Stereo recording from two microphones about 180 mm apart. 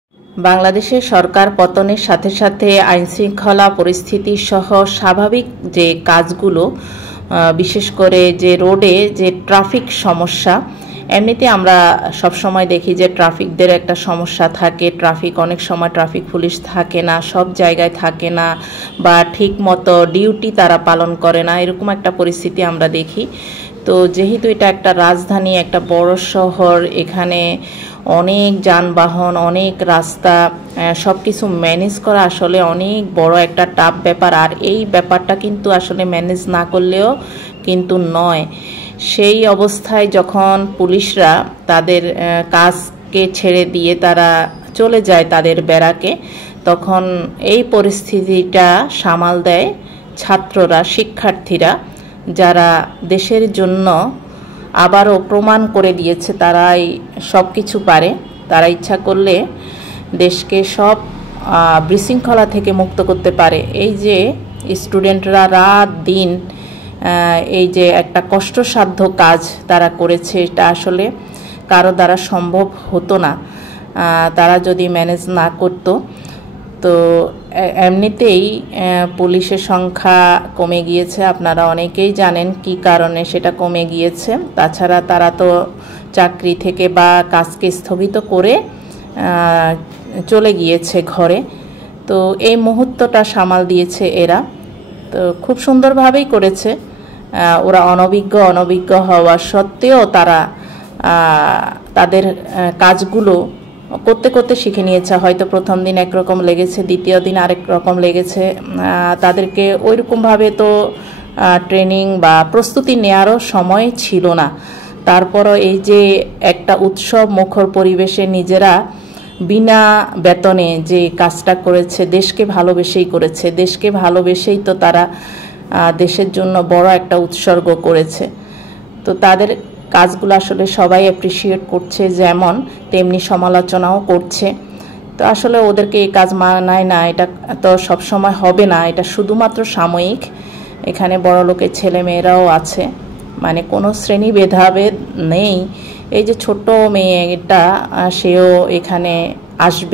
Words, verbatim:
বাংলাদেশের সরকার পতনের সাথে সাথে আইনশৃঙ্খলা পরিস্থিতি সহ স্বাভাবিক যে কাজগুলো, বিশেষ করে যে রোডে যে ট্রাফিক সমস্যা, এমনিতে আমরা সবসময় দেখি যে ট্রাফিকদের একটা সমস্যা থাকে, ট্রাফিক অনেক সময় ট্রাফিক পুলিশ থাকে না, সব জায়গায় থাকে না, বা ঠিক মতো ডিউটি তারা পালন করে না, এরকম একটা পরিস্থিতি আমরা দেখি। তো যেহেতু এটা একটা রাজধানী, একটা বড় শহর, এখানে অনেক যানবাহন, অনেক রাস্তা, সব কিছু ম্যানেজ করা আসলে অনেক বড় একটা টাফ ব্যাপার। আর এই ব্যাপারটা কিন্তু আসলে ম্যানেজ না করলেও কিন্তু নয়। সেই অবস্থায় যখন পুলিশরা তাদের কাজকে ছেড়ে দিয়ে তারা চলে যায় তাদের ব্যারাকে, তখন এই পরিস্থিতিটা সামাল দেয় ছাত্ররা, শিক্ষার্থীরা, যারা দেশের জন্য আবারও প্রমাণ করে দিয়েছে তারাই সব কিছু পারে। তারা ইচ্ছা করলে দেশকে সব বিশৃঙ্খলা থেকে মুক্ত করতে পারে। এই যে স্টুডেন্টরা রাত দিন এই যে একটা কষ্টসাধ্য কাজ তারা করেছে, এটা আসলে কারো দ্বারা সম্ভব হতো না তারা যদি ম্যানেজ না করত। তো এমনিতেই পুলিশের সংখ্যা কমে গিয়েছে, আপনারা অনেকেই জানেন কি কারণে সেটা কমে গিয়েছে। তাছাড়া তারা তো চাকরি থেকে বা কাজকে স্থগিত করে চলে গিয়েছে ঘরে। তো এই মুহূর্তটা সামাল দিয়েছে এরা, তো খুব সুন্দরভাবেই করেছে। ওরা অনভিজ্ঞ অনভিজ্ঞ হওয়া সত্ত্বেও তারা তাদের কাজগুলো করতে করতে শিখে নিয়েছে। হয়তো প্রথম দিন একরকম লেগেছে, দ্বিতীয় দিন আরেক রকম লেগেছে। তাদেরকে ওইরকমভাবে তো ট্রেনিং বা প্রস্তুতি নেওয়ারও সময় ছিল না। তারপরও এই যে একটা উৎসব মুখর পরিবেশে নিজেরা বিনা বেতনে যে কাজটা করেছে, দেশকে ভালোবেসেই করেছে। দেশকে ভালোবেসেই তো তারা দেশের জন্য বড় একটা উৎসর্গ করেছে। তো তাদের কাজগুলো আসলে সবাই অ্যাপ্রিসিয়েট করছে, যেমন তেমনি সমালোচনাও করছে। তো আসলে ওদেরকে এই কাজ মানায় না, এটা তো সবসময় হবে না, এটা শুধুমাত্র সাময়িক। এখানে বড় লোকের ছেলে মেয়েরাও আছে, মানে কোনো শ্রেণী ভেদাভেদ নেই। এই যে ছোট্ট মেয়েটা, সেও এখানে আসবে।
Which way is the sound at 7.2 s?
15° right (ahead or behind).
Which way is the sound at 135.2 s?
15° right (ahead or behind).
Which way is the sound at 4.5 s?
10° right (ahead or behind).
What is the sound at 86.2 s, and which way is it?
A woman's voice, 10° right (ahead or behind).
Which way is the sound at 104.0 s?
10° right (ahead or behind).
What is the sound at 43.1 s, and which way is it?
A woman's voice, 10° right (ahead or behind).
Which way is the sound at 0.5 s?
15° right (ahead or behind).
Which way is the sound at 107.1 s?
10° right (ahead or behind).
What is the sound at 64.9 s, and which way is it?
A woman's voice, 10° right (ahead or behind).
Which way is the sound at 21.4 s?
10° right (ahead or behind).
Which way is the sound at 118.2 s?
10° right (ahead or behind).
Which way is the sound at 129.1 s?
10° right (ahead or behind).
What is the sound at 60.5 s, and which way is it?
A woman's voice, 10° right (ahead or behind).